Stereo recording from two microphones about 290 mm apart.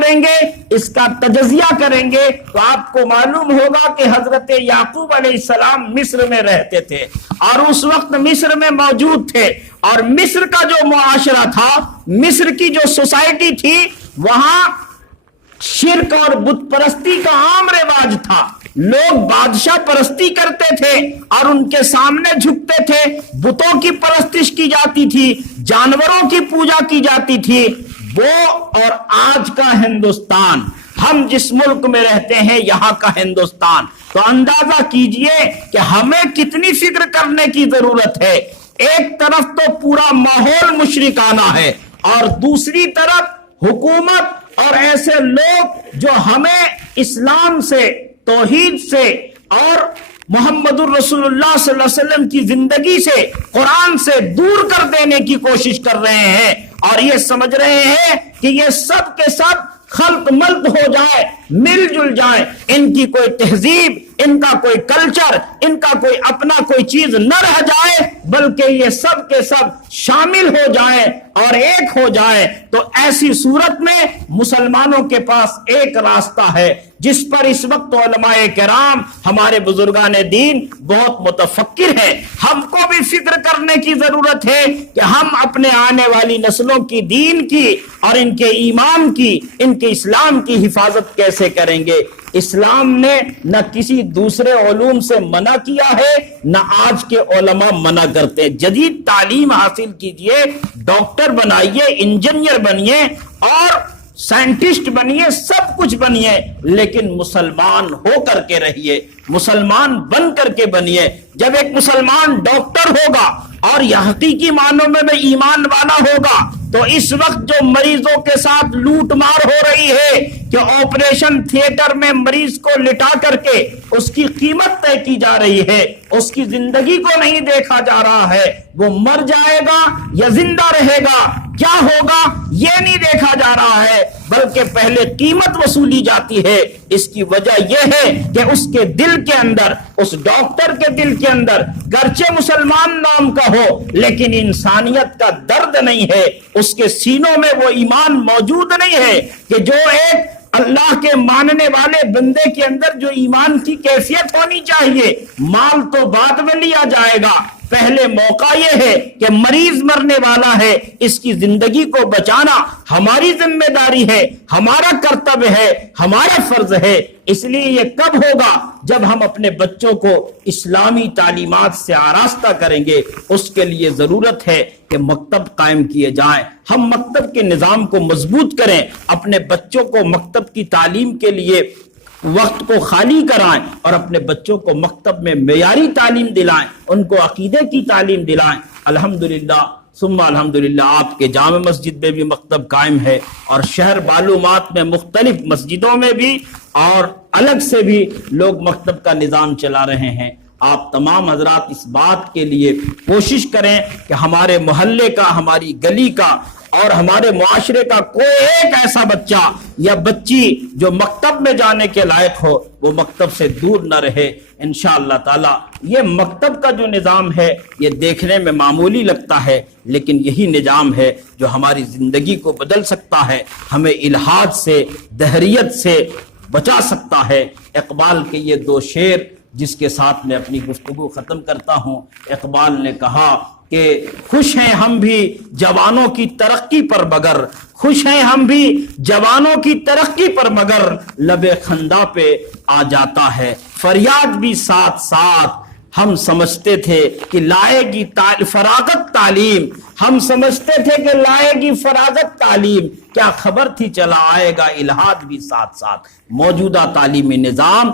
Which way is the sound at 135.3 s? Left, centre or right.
Left.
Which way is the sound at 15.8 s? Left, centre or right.
Left.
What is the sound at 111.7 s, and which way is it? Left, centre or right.
A man's voice, left.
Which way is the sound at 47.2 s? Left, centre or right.
Left.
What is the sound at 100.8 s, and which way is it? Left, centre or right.
A man's voice, left.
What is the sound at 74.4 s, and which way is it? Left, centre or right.
A man's voice, left.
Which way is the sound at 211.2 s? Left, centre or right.
Left.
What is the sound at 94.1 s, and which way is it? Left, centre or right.
A man's voice, left.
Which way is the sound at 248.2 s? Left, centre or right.
Left.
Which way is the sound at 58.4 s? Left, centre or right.
Left.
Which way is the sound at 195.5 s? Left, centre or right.
Left.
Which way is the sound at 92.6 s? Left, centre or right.
Left.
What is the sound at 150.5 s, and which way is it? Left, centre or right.
Speech, left.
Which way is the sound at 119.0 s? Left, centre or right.
Left.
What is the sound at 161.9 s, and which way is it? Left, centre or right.
Speech, left.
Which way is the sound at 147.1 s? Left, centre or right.
Left.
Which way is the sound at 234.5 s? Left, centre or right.
Left.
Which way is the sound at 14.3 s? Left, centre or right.
Left.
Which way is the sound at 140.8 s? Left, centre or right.
Left.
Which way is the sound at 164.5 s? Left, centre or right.
Left.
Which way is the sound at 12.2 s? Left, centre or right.
Left.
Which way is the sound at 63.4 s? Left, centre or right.
Left.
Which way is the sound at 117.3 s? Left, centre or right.
Left.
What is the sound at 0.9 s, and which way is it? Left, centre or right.
Speech, left.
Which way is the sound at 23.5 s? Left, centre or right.
Left.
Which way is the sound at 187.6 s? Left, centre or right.
Left.